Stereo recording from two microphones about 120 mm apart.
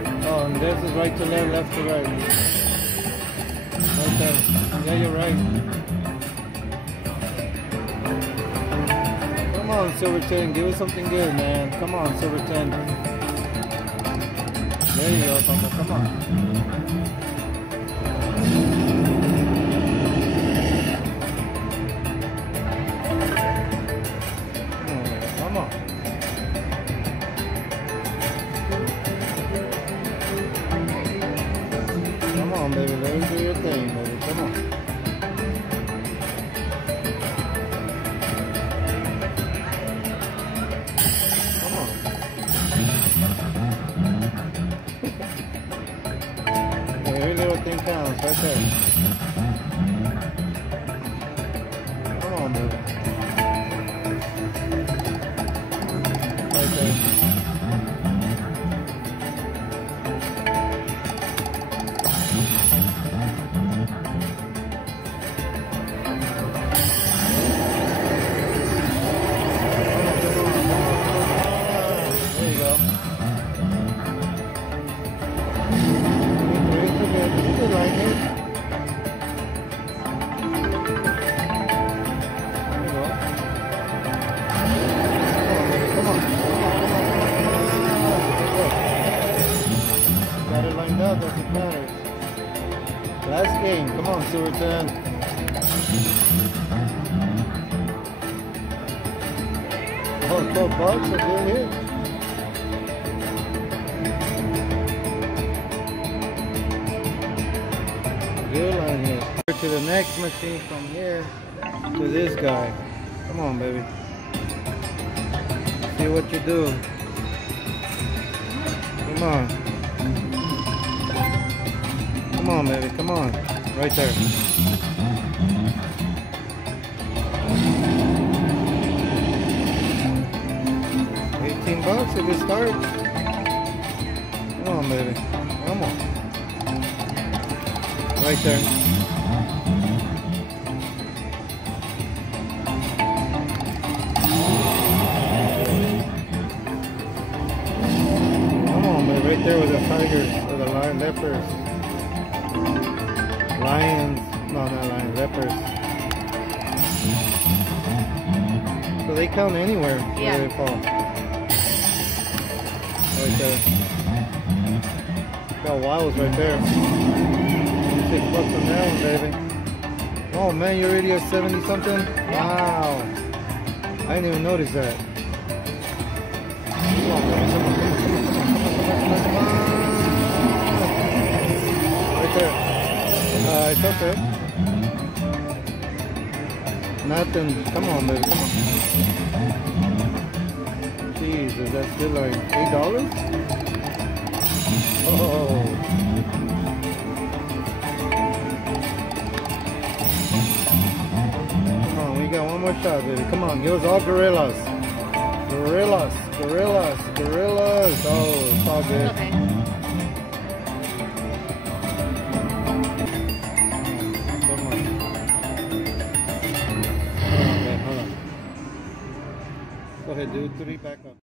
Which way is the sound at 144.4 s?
35° right (ahead or behind).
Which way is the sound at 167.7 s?
30° right (ahead or behind).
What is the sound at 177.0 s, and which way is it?
Music, 30° right (ahead or behind).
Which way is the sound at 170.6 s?
20° right (ahead or behind).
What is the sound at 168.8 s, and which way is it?
Speech, 30° right (ahead or behind).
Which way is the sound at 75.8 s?
25° right (ahead or behind).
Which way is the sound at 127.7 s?
30° right (ahead or behind).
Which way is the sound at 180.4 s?
25° right (ahead or behind).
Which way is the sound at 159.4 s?
15° right (ahead or behind).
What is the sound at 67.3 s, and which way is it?
Jingle bell, 40° right (ahead or behind).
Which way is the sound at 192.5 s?
30° right (ahead or behind).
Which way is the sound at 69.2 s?
35° right (ahead or behind).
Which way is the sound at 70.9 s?
35° right (ahead or behind).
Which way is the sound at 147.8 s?
30° right (ahead or behind).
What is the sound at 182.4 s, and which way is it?
Clip-clop, 30° right (ahead or behind).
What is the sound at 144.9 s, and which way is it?
Music, 35° right (ahead or behind).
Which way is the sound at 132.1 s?
30° right (ahead or behind).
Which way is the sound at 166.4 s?
35° right (ahead or behind).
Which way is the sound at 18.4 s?
40° right (ahead or behind).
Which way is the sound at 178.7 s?
30° right (ahead or behind).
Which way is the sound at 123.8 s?
25° right (ahead or behind).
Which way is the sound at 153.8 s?
25° right (ahead or behind).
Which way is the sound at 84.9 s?
40° right (ahead or behind).